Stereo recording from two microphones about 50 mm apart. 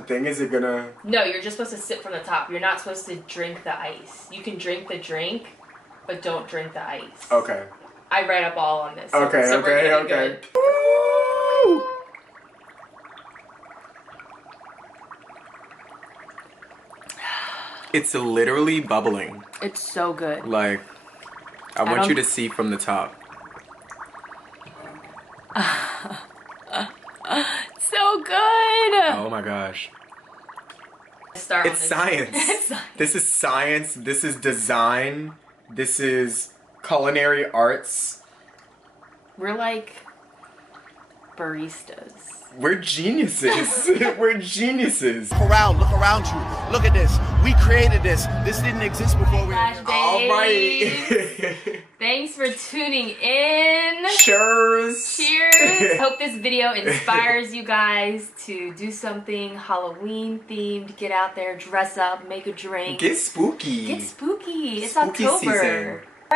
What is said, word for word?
thing, is it gonna... No, you're just supposed to sip from the top. You're not supposed to drink the ice. You can drink the drink, but don't drink the ice. Okay. I read up all on this. So, okay, so okay, okay. Woo! It's literally bubbling. It's so good. Like, I, I want you to see from the top. So good. Oh my gosh. Start it's science. It's science. This is science. This is design. This is culinary arts. We're like baristas. We're geniuses. We're geniuses. Look around. Look around you. Look at this. We created this. This didn't exist before we... All right. Thanks for tuning in. Cheers. Cheers. Hope this video inspires you guys to do something Halloween themed. Get out there, dress up, make a drink. Get spooky. Get spooky. It's spooky October. Season.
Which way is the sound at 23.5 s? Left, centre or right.
Centre.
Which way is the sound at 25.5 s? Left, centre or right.
Centre.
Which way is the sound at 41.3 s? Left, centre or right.
Centre.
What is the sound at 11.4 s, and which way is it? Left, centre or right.
Whale vocalization, centre.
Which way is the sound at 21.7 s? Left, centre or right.
Centre.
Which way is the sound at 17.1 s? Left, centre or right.
Left.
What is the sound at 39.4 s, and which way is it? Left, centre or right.
Speech, centre.